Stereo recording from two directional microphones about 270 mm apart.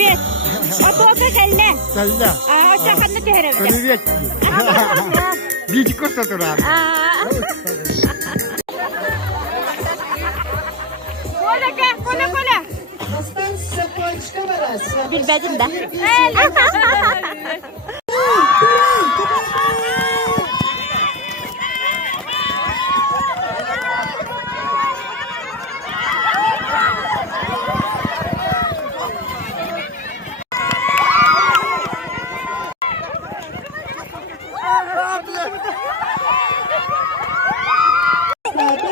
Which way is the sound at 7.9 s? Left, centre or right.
Right.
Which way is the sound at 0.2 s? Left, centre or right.
Right.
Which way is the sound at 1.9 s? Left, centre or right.
Right.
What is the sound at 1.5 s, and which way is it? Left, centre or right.
Music, right.